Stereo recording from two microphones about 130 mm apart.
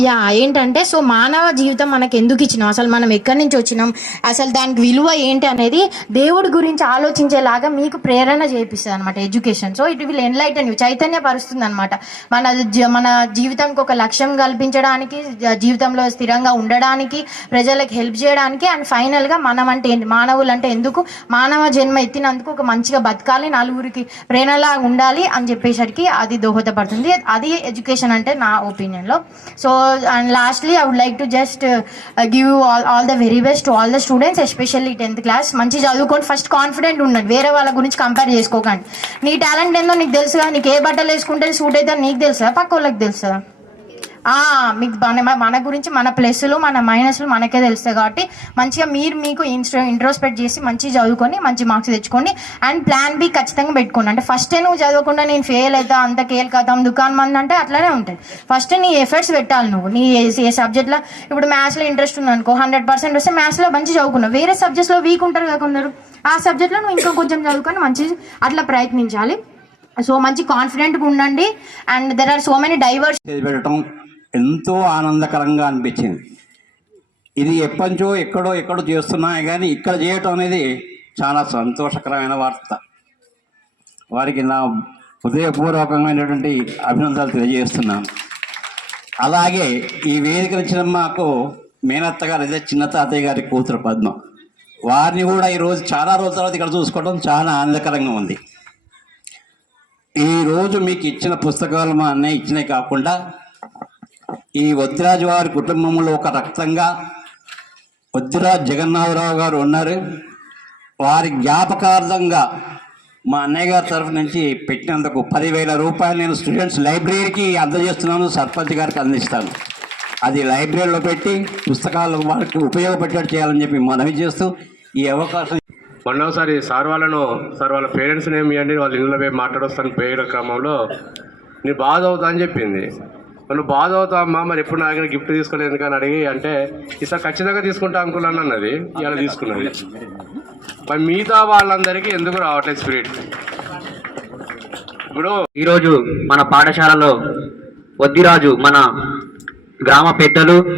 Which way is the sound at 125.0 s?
40° right (ahead or behind).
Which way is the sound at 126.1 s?
15° right (ahead or behind).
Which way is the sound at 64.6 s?
5° left (ahead or behind).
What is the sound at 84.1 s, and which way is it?
Speech, 30° right (ahead or behind).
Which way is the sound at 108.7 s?
35° right (ahead or behind).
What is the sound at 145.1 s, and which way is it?
A man's voice, 15° right (ahead or behind).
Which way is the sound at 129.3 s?
10° right (ahead or behind).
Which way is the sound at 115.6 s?
35° right (ahead or behind).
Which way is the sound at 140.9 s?
10° right (ahead or behind).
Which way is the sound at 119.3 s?
25° right (ahead or behind).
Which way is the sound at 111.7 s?
10° left (ahead or behind).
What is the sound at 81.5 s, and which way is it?
A man's voice, 25° right (ahead or behind).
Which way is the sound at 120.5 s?
35° right (ahead or behind).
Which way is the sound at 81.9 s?
35° right (ahead or behind).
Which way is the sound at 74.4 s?
15° right (ahead or behind).